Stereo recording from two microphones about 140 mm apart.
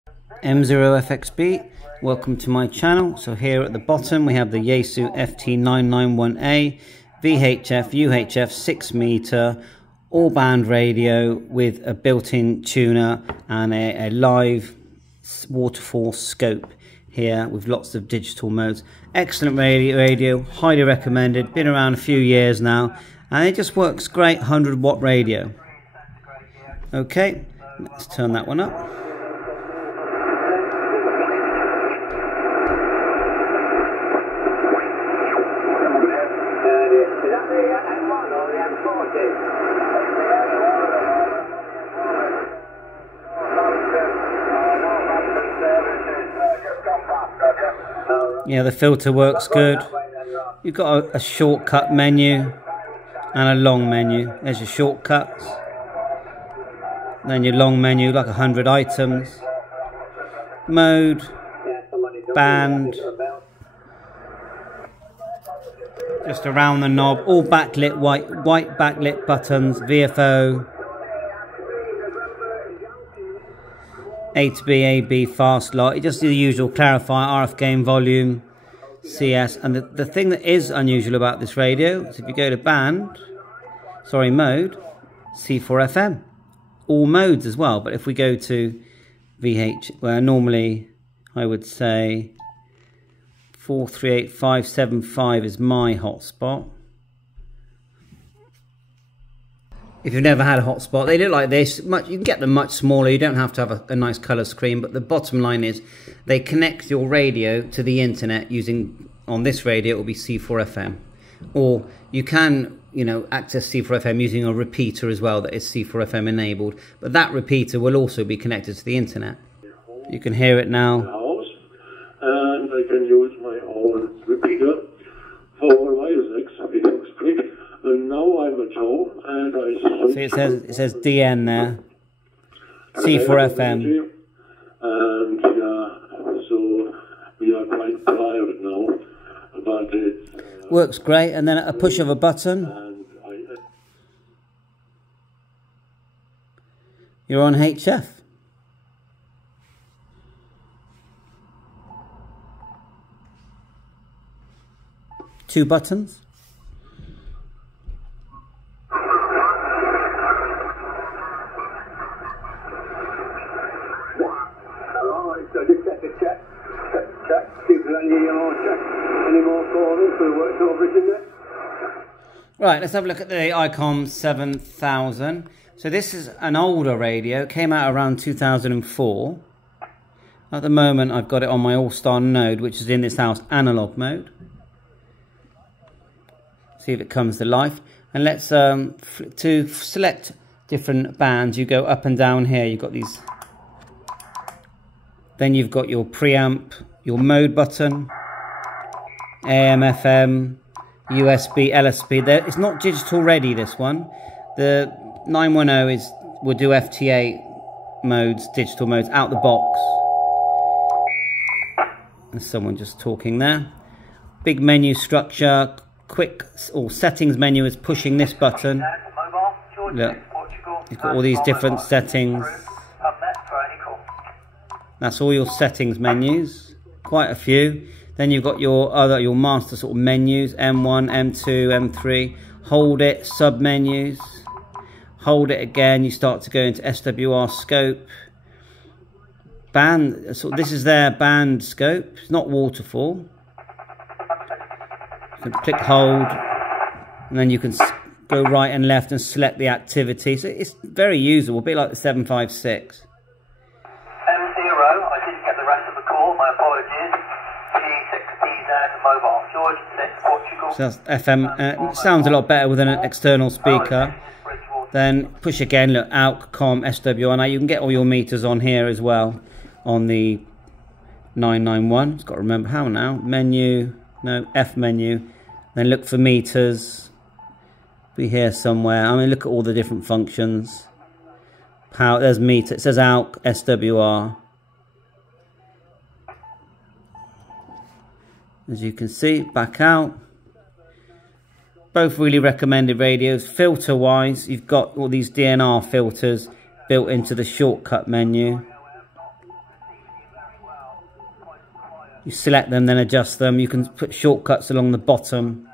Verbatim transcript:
M zero F X B, welcome to my channel. So here at the bottom we have the Yaesu F T nine ninety-one A V H F U H F six meter all band radio with a built-in tuner and a, a live waterfall scope here with lots of digital modes. Excellent radio, radio, highly recommended, been around a few years now, and it just works great. One hundred watt radio. Okay, let's turn that one up. Yeah, the filter works good. You've got a, a shortcut menu and a long menu. There's your shortcuts. Then your long menu, like a hundred items. Mode, band. Just around the knob, all backlit, white, white backlit buttons, V F O. A to B, A B, fast lot, just the usual clarifier, R F gain, volume, C S. And the, the thing that is unusual about this radio is if you go to band, sorry, mode, C four F M. All modes as well. But if we go to V H, where normally I would say four three eight five seven five is my hotspot. If you've never had a hotspot, they look like this. Much, you can get them much smaller. You don't have to have a, a nice colour screen. But the bottom line is they connect your radio to the internet using, on this radio, it will be C four F M. Or you can, you know, access C four F M using a repeater as well that is C four F M enabled. But that repeater will also be connected to the internet. You can hear it now. And I can use my own repeater for my six. It looks quick. And now I'm at home and I see it says it says D N there. C four F M. And yeah, so we are quite private now. But it uh, works great, and then at a push of a button and I, uh, you're on H F. Two buttons. So just check the check, check, check, see if there's any, uh, check, any more callers for the work television there. Right, let's have a look at the ICOM seven thousand. So this is an older radio, it came out around two thousand four. At the moment I've got it on my All-Star Node, which is in this house analog mode. See if it comes to life. And let's, um, to select different bands, you go up and down here, you've got these. Then you've got your preamp, your mode button, A M, F M, U S B, L S B. There, it's not digital ready, this one. The nine one zero is will do F T A modes, digital modes, out the box. There's someone just talking there. Big menu structure, quick or settings menu is pushing this button. Look, you've got all these different settings. That's all your settings menus, quite a few. Then you've got your other, your master sort of menus, M one, M two, M three. Hold it, sub menus. Hold it again, you start to go into S W R scope. Band, so this is their band scope, it's not waterfall. You can click hold, and then you can go right and left and select the activity. So it's very usable, a bit like the seven five six. So that's F M, uh, sounds a lot better with an external speaker. Then push again, look, out, com, S W R. Now you can get all your meters on here as well on the nine nine one. It's got to remember how now. Menu, no, F menu. Then look for meters. Be here somewhere. I mean, look at all the different functions. Power, there's meter. It says out, S W R. As you can see, back out. Both really recommended radios. Filter wise, you've got all these D N R filters built into the shortcut menu. You select them, then adjust them. You can put shortcuts along the bottom.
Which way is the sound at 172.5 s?
10° left (ahead or behind).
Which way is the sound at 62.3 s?
5° left (ahead or behind).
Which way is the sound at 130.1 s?
15° left (ahead or behind).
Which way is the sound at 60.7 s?
5° left (ahead or behind).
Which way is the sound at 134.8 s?
5° right (ahead or behind).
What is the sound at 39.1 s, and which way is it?
Radio, centre (ahead or behind).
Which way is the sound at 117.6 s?
Centre (ahead or behind).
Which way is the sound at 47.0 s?
5° right (ahead or behind).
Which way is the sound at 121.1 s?
5° right (ahead or behind).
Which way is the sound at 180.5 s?
10° left (ahead or behind).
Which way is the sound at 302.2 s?
15° left (ahead or behind).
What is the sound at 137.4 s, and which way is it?
A man's voice, 5° right (ahead or behind).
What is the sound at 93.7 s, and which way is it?
Speech, 10° left (ahead or behind).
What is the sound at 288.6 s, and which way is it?
Speech, 20° left (ahead or behind).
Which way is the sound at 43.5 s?
5° right (ahead or behind).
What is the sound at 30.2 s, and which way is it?
Radio, 5° right (ahead or behind).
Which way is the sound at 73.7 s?
5° right (ahead or behind).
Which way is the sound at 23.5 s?
5° right (ahead or behind).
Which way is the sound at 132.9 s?
15° left (ahead or behind).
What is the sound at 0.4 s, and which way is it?
Speech, 5° left (ahead or behind).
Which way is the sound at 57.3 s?
5° left (ahead or behind).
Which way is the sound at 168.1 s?
5° right (ahead or behind).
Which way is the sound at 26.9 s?
Centre (ahead or behind).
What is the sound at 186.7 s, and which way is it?
A man's voice, 15° left (ahead or behind).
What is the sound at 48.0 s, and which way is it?
A man's voice, 5° left (ahead or behind).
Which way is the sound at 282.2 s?
20° left (ahead or behind).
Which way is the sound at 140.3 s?
20° left (ahead or behind).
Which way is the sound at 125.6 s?
5° right (ahead or behind).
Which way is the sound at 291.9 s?
10° left (ahead or behind).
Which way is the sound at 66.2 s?
5° right (ahead or behind).